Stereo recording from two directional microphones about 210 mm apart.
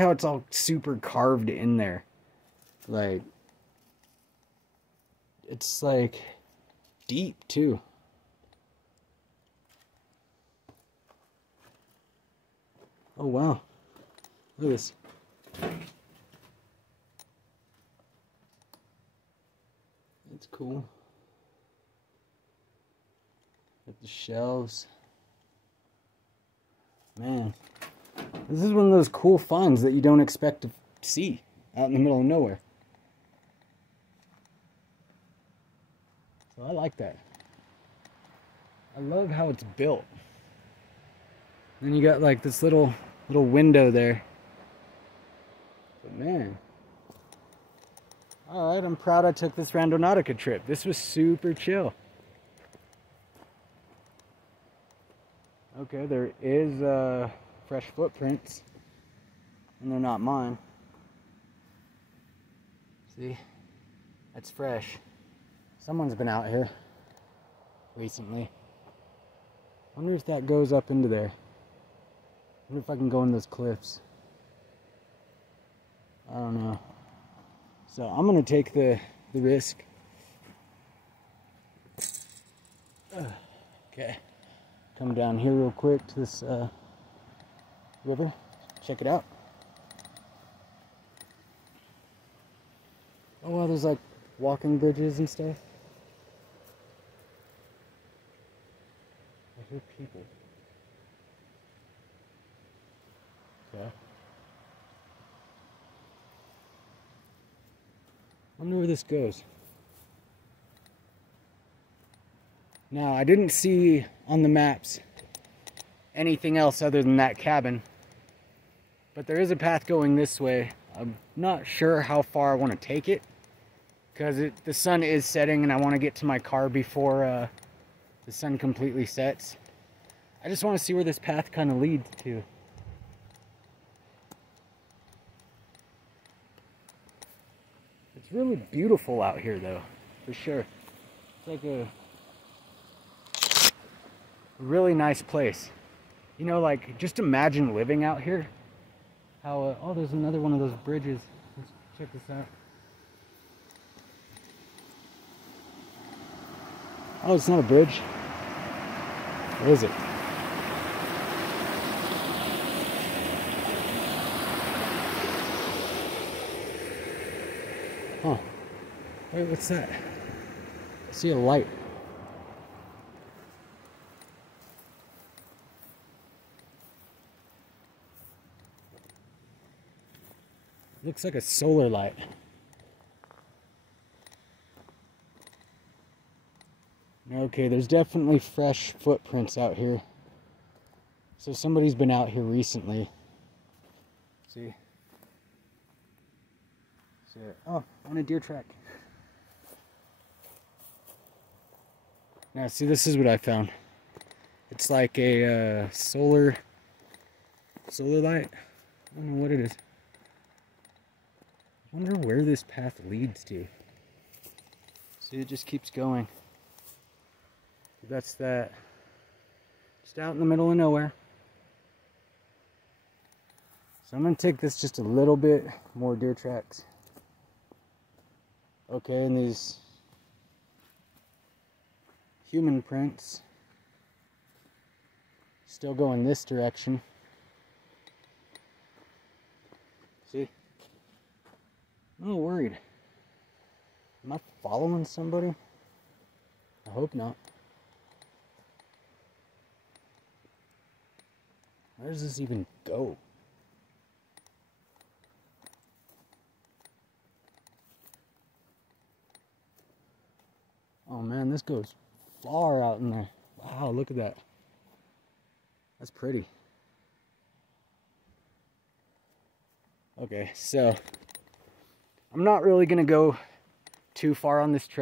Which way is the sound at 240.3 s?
5° left (ahead or behind).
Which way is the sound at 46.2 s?
50° left (ahead or behind).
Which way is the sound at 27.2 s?
20° left (ahead or behind).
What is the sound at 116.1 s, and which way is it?
Speech, 10° left (ahead or behind).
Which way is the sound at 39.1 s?
50° left (ahead or behind).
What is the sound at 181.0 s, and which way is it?
Speech, 45° left (ahead or behind).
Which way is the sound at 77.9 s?
30° left (ahead or behind).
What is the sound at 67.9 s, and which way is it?
Speech, 25° left (ahead or behind).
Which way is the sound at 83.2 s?
30° left (ahead or behind).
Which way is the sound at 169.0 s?
45° left (ahead or behind).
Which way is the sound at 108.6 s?
30° left (ahead or behind).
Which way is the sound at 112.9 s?
35° left (ahead or behind).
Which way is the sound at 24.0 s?
20° left (ahead or behind).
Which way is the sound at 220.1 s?
10° left (ahead or behind).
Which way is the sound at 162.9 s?
35° right (ahead or behind).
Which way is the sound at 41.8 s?
60° left (ahead or behind).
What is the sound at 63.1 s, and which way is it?
Speech, centre (ahead or behind).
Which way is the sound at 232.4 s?
15° left (ahead or behind).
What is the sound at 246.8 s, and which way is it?
Speech, 20° left (ahead or behind).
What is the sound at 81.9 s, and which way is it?
Rattle, 55° right (ahead or behind).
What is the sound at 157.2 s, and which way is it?
Speech, 20° left (ahead or behind).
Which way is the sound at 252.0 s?
20° left (ahead or behind).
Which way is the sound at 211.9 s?
50° left (ahead or behind).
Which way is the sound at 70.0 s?
25° left (ahead or behind).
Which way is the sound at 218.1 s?
5° left (ahead or behind).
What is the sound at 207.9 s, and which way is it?
Speech, 55° left (ahead or behind).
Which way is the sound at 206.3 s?
50° left (ahead or behind).